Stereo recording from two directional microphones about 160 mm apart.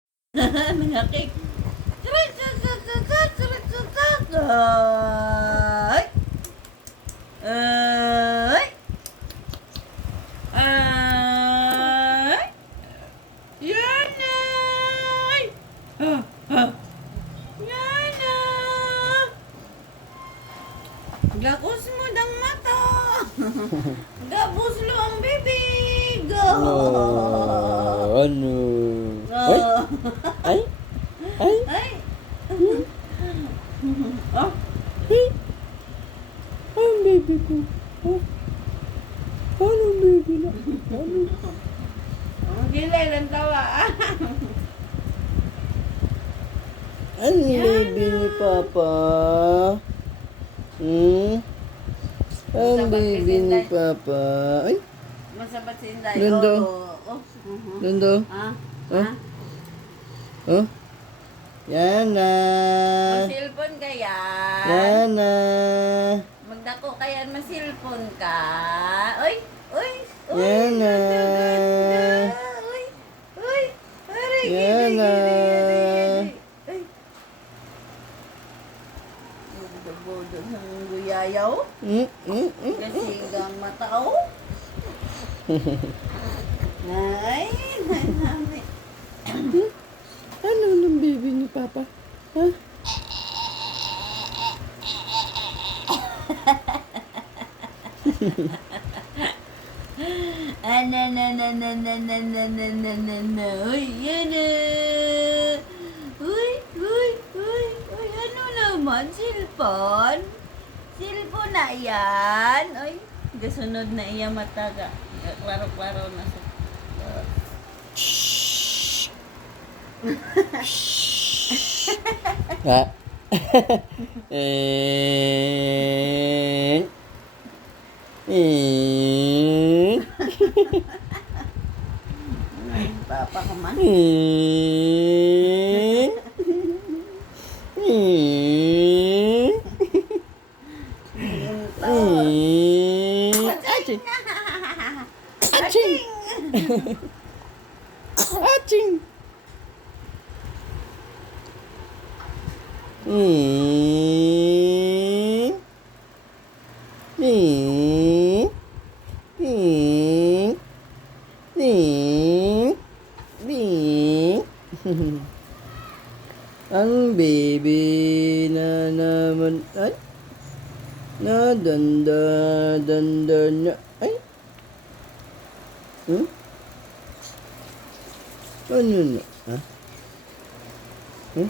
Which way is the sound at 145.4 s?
15° right (ahead or behind).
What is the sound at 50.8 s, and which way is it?
Speech, 40° right (ahead or behind).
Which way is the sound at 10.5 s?
60° right (ahead or behind).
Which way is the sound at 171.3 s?
35° right (ahead or behind).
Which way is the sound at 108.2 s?
30° right (ahead or behind).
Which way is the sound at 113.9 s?
25° right (ahead or behind).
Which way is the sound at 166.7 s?
30° right (ahead or behind).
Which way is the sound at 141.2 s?
55° right (ahead or behind).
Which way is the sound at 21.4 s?
90° right.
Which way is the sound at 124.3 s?
40° right (ahead or behind).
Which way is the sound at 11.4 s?
50° right (ahead or behind).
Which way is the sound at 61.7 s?
45° right (ahead or behind).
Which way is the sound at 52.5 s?
35° right (ahead or behind).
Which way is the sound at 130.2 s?
50° right (ahead or behind).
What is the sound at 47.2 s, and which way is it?
A child's voice, 45° right (ahead or behind).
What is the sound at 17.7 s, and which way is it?
Child singing, 75° right (ahead or behind).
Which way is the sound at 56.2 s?
55° right (ahead or behind).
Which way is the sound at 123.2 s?
50° right (ahead or behind).